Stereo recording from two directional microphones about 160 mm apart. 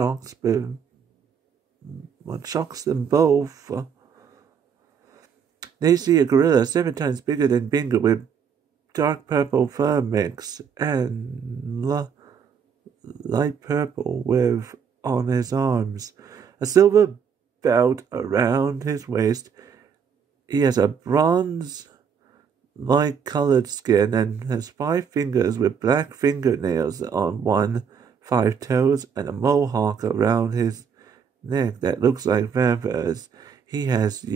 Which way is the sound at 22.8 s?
25° right (ahead or behind).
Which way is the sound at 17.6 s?
20° right (ahead or behind).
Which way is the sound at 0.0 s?
20° right (ahead or behind).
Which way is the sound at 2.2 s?
25° right (ahead or behind).